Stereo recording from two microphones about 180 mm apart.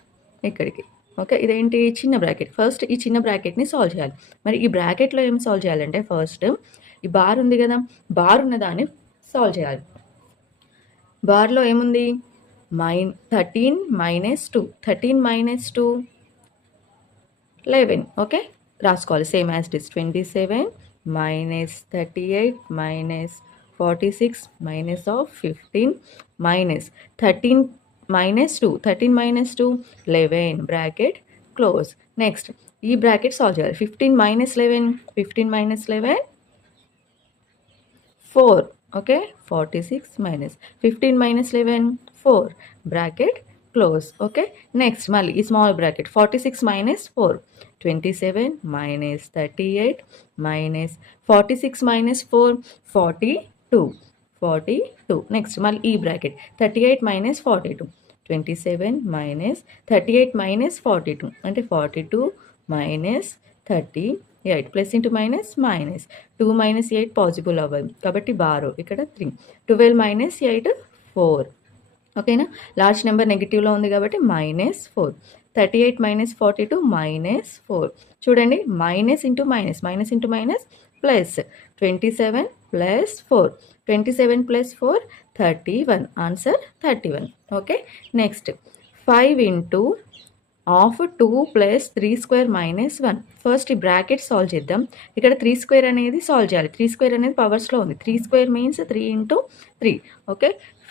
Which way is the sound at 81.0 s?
45° left (ahead or behind).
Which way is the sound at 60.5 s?
45° left (ahead or behind).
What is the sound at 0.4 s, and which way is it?
Speech, 45° left (ahead or behind).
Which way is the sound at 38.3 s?
45° left (ahead or behind).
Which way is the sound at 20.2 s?
45° left (ahead or behind).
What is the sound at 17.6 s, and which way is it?
Speech, 45° left (ahead or behind).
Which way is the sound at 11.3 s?
45° left (ahead or behind).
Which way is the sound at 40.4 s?
45° left (ahead or behind).